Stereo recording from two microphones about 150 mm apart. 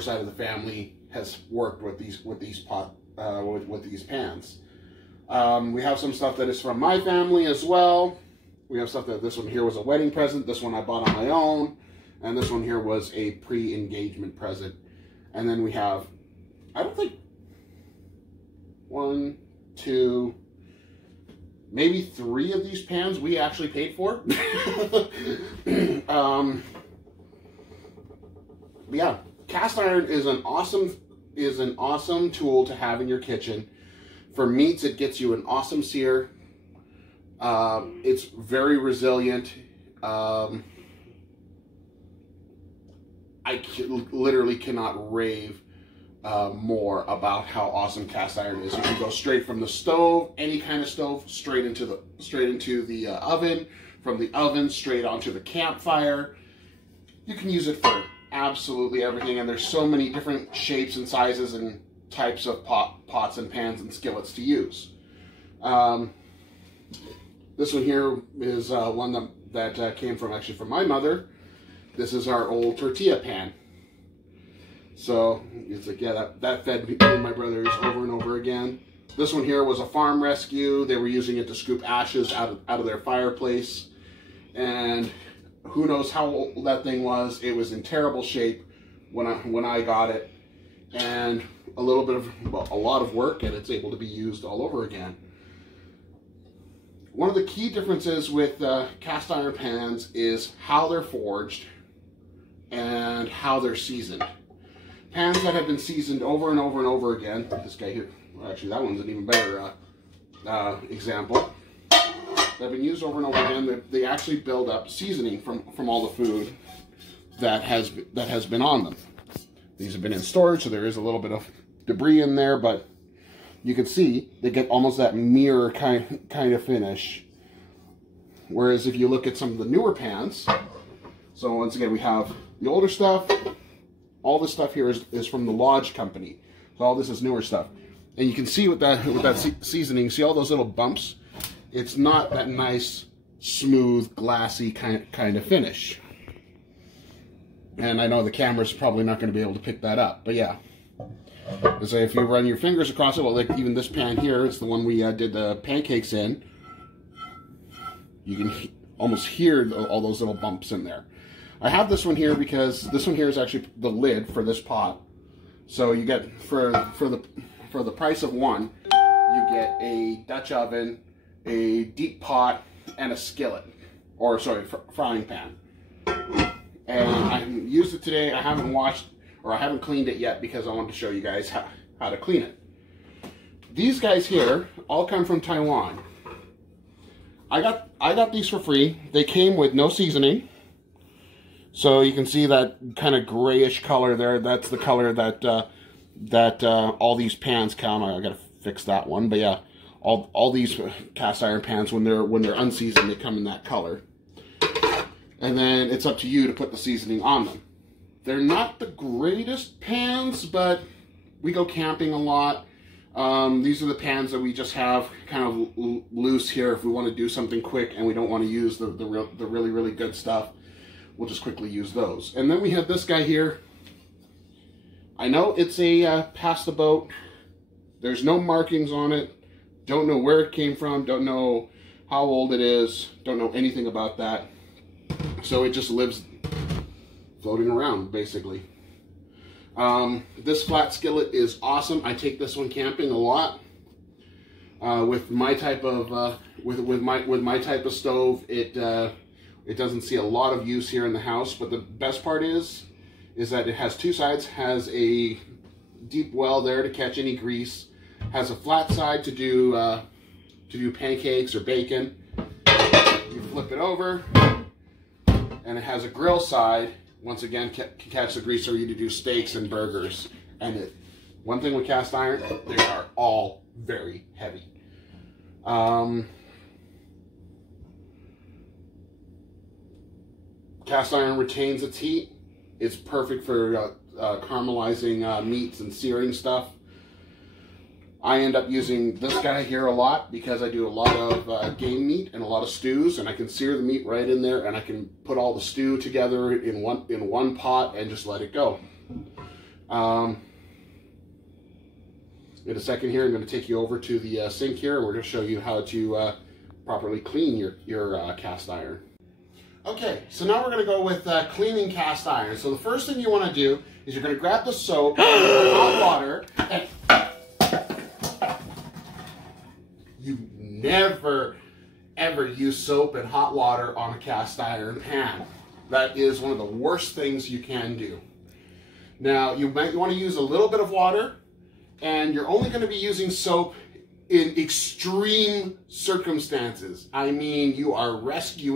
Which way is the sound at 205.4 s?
30° left (ahead or behind).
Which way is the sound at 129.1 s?
Centre (ahead or behind).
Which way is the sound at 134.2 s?
40° left (ahead or behind).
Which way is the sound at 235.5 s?
10° right (ahead or behind).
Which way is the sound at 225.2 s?
Centre (ahead or behind).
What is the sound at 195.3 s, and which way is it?
Speech, 5° left (ahead or behind).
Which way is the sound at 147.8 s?
55° left (ahead or behind).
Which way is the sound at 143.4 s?
85° left.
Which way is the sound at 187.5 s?
Centre (ahead or behind).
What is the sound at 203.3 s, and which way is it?
Speech, 35° left (ahead or behind).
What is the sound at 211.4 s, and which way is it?
Speech, 5° right (ahead or behind).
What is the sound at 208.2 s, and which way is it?
Speech, 5° right (ahead or behind).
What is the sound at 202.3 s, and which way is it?
Speech, 40° left (ahead or behind).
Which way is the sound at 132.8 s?
35° left (ahead or behind).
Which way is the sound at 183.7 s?
Centre (ahead or behind).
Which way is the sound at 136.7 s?
15° left (ahead or behind).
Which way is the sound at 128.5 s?
20° right (ahead or behind).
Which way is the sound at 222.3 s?
15° right (ahead or behind).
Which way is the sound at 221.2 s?
5° left (ahead or behind).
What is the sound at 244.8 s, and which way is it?
Speech, 10° left (ahead or behind).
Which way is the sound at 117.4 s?
Centre (ahead or behind).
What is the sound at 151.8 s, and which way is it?
Speech, 45° left (ahead or behind).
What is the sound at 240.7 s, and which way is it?
Speech, centre (ahead or behind).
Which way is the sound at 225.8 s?
5° right (ahead or behind).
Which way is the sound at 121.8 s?
15° right (ahead or behind).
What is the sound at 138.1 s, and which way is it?
Speech, 65° left (ahead or behind).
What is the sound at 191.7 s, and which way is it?
Speech, 5° right (ahead or behind).